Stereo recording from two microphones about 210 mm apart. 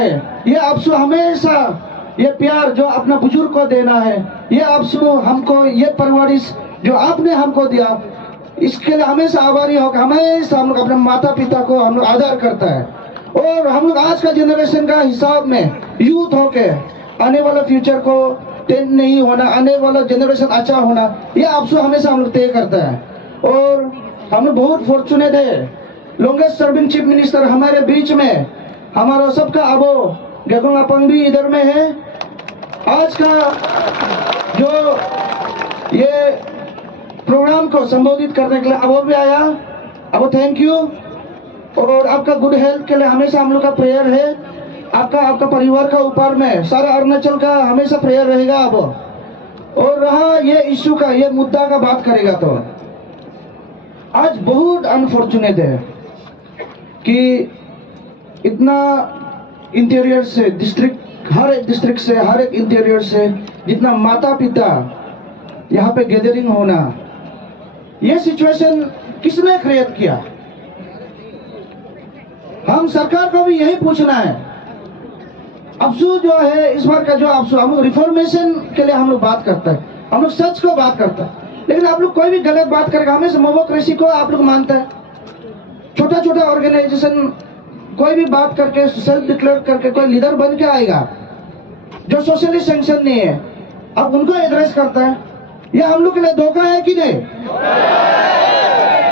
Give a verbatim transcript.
ये आपसे हमेशा ये प्यार जो अपना बुजुर्ग को देना है, ये आप सुनो हमको ये परवरिश जो आपने हमको दिया, इसके लिए हमेशा आभारी होकर हमेशा हम लोग अपने माता पिता को हम लोग आदर करता है। और हम लोग आज का जनरेशन का हिसाब में यूथ होके आने वाला फ्यूचर को टेंट नहीं होना, आने वाला जनरेशन अच्छा होना, ये आपसे हमेशा हम लोग तय करता है। और हम लोग बहुत फॉर्चुनेट है, लॉन्गेस्ट सर्विंग चीफ मिनिस्टर हमारे बीच में, हमारा सबका अबो गेगोंग अपांग भी इधर में है। आज का जो ये प्रोग्राम को संबोधित करने के लिए अबो भी आया, अबो थैंक यू। और आपका गुड हेल्थ के लिए हमेशा हम लोग का प्रेयर है, आपका आपका परिवार का ऊपर में सारा अरुणाचल का हमेशा प्रेयर रहेगा अब। और रहा ये इश्यू का, ये मुद्दा का बात करेगा तो आज बहुत अनफॉर्चुनेट है कि इतना इंटीरियर से डिस्ट्रिक्ट, हर एक डिस्ट्रिक्ट से, हर एक इंटीरियर से जितना माता पिता यहाँ पे गैदरिंग होना, ये सिचुएशन किसने क्रिएट किया? हम सरकार को भी यही पूछना है। अफसू जो है इस बार का जो अफसू, हम लोग रिफॉर्मेशन के लिए हम लोग बात करते हैं, हम लोग सच को बात करते हैं, लेकिन आप लोग कोई भी गलत बात करेगा हमें डेमोक्रेसी को आप लोग मानता है। छोटा छोटा ऑर्गेनाइजेशन कोई भी बात करके सेल्फ डिक्लेयर करके कोई लीडर बन के आएगा जो सोशलिस्ट सैंक्शन नहीं है, अब उनको एड्रेस करता है। यह हम लोग के लिए धोखा है कि नहीं?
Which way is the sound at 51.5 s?
45° left (ahead or behind).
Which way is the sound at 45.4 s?
45° left (ahead or behind).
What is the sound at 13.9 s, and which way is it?
A man's voice, 45° left (ahead or behind).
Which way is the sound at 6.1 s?
45° left (ahead or behind).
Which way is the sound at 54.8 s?
50° left (ahead or behind).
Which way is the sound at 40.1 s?
45° left (ahead or behind).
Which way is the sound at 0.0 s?
50° left (ahead or behind).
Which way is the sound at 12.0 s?
45° left (ahead or behind).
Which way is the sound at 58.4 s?
50° left (ahead or behind).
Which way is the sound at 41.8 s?
50° left (ahead or behind).